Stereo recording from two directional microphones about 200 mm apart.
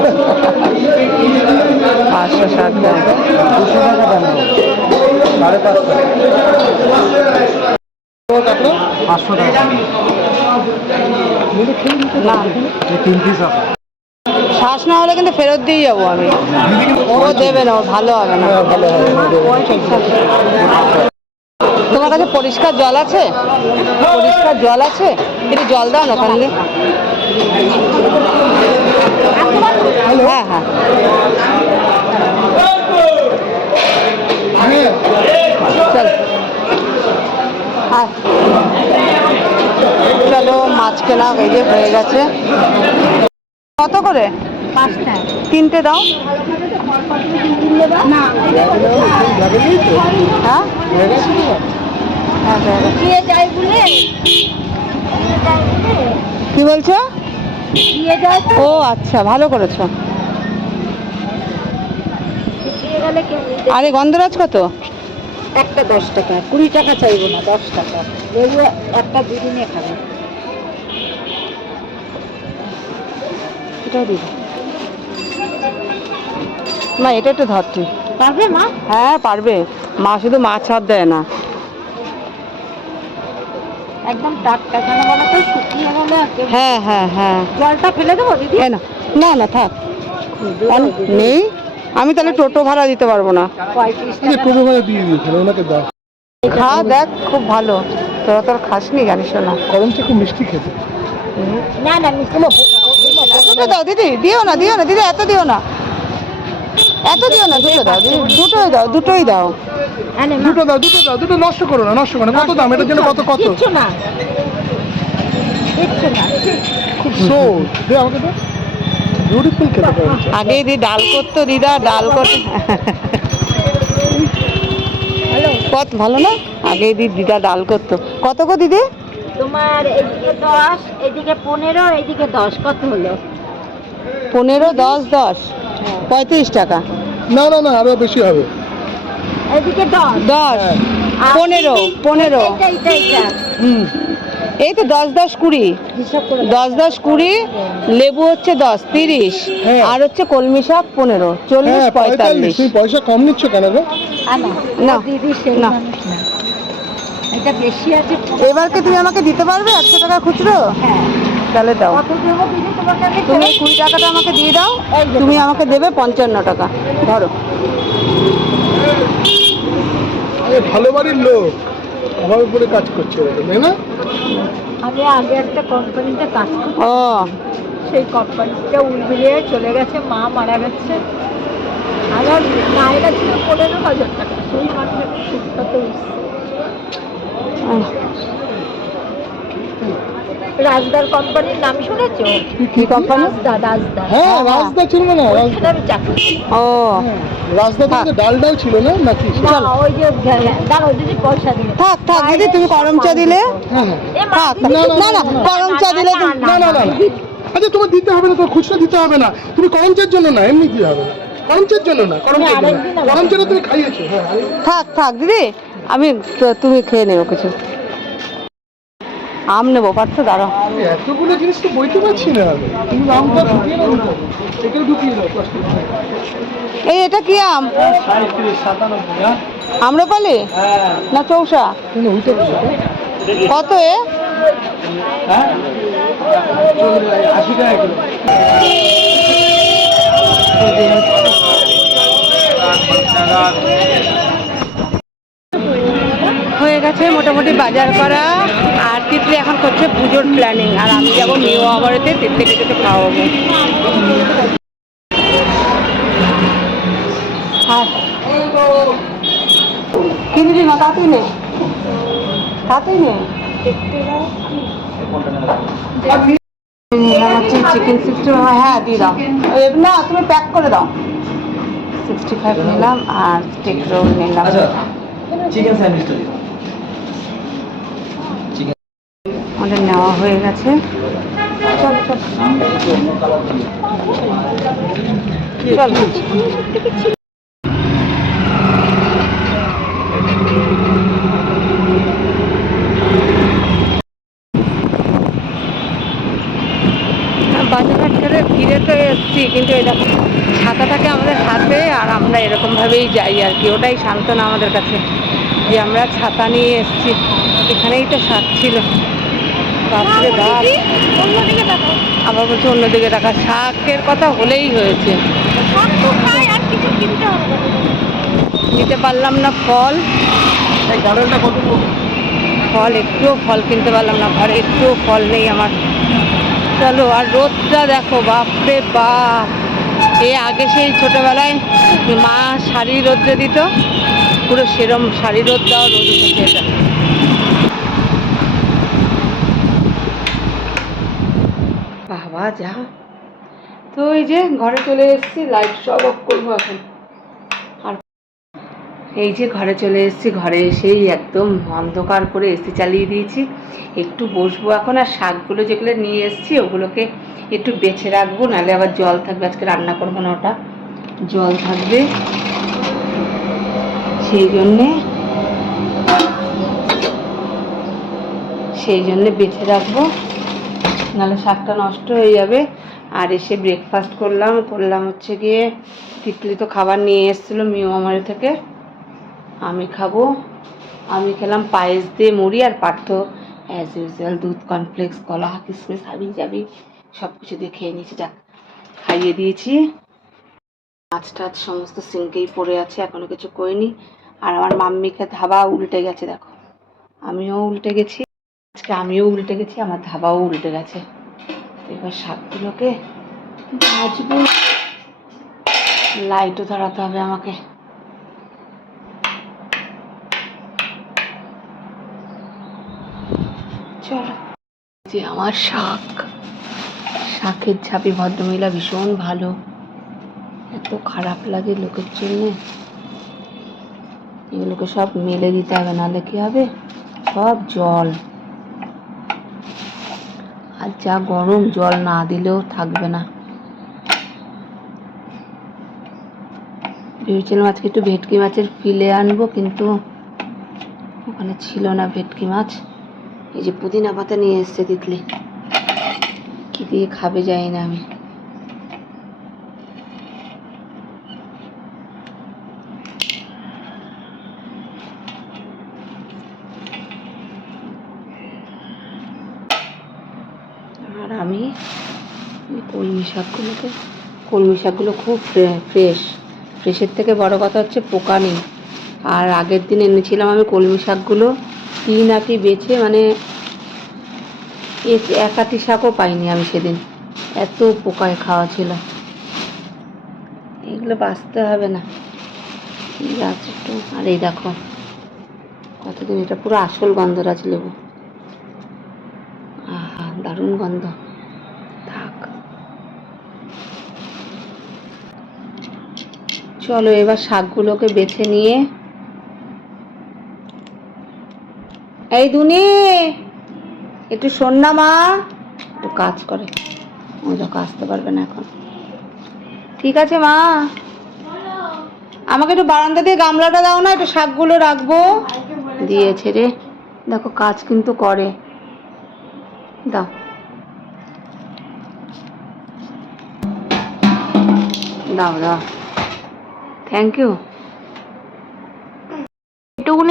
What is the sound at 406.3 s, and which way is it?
A woman's voice, centre (ahead or behind).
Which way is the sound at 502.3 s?
10° right (ahead or behind).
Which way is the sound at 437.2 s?
10° right (ahead or behind).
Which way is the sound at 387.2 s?
5° left (ahead or behind).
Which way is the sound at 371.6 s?
5° left (ahead or behind).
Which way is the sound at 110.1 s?
5° left (ahead or behind).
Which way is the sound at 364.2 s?
10° right (ahead or behind).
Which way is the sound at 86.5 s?
Centre (ahead or behind).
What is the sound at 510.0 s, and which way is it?
A woman's voice, 5° right (ahead or behind).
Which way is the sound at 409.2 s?
30° left (ahead or behind).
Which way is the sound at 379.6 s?
5° left (ahead or behind).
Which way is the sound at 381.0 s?
10° left (ahead or behind).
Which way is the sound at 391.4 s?
10° left (ahead or behind).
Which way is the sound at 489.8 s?
Centre (ahead or behind).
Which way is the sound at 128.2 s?
10° left (ahead or behind).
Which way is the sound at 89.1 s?
30° right (ahead or behind).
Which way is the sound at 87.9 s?
10° right (ahead or behind).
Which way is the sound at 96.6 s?
Centre (ahead or behind).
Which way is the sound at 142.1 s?
10° left (ahead or behind).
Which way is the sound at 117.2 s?
25° left (ahead or behind).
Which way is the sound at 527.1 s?
5° right (ahead or behind).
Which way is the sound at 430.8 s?
10° right (ahead or behind).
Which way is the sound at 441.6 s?
5° right (ahead or behind).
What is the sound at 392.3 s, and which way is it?
A woman's voice, 5° left (ahead or behind).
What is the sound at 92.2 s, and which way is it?
Speech, centre (ahead or behind).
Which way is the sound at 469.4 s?
5° right (ahead or behind).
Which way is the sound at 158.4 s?
15° right (ahead or behind).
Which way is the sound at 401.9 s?
5° left (ahead or behind).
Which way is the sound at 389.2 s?
5° right (ahead or behind).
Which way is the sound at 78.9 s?
10° left (ahead or behind).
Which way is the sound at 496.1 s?
20° left (ahead or behind).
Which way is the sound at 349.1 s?
10° right (ahead or behind).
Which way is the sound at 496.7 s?
Centre (ahead or behind).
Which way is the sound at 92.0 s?
Centre (ahead or behind).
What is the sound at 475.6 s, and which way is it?
Speech, 10° right (ahead or behind).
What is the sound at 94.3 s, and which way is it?
A man's voice, 35° right (ahead or behind).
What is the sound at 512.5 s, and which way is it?
A woman's voice, 5° right (ahead or behind).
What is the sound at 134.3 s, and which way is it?
Speech, centre (ahead or behind).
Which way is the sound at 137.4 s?
20° left (ahead or behind).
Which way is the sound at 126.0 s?
25° right (ahead or behind).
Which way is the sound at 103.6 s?
Centre (ahead or behind).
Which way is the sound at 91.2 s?
15° right (ahead or behind).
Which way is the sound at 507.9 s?
10° right (ahead or behind).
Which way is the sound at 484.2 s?
5° right (ahead or behind).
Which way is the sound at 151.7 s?
35° left (ahead or behind).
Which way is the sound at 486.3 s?
10° right (ahead or behind).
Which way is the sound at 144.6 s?
5° left (ahead or behind).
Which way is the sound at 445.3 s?
10° right (ahead or behind).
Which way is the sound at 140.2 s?
10° left (ahead or behind).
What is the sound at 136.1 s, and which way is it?
A woman's voice, 20° right (ahead or behind).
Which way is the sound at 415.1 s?
5° right (ahead or behind).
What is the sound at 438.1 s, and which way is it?
Speech, 10° right (ahead or behind).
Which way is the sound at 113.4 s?
30° left (ahead or behind).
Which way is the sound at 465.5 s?
10° right (ahead or behind).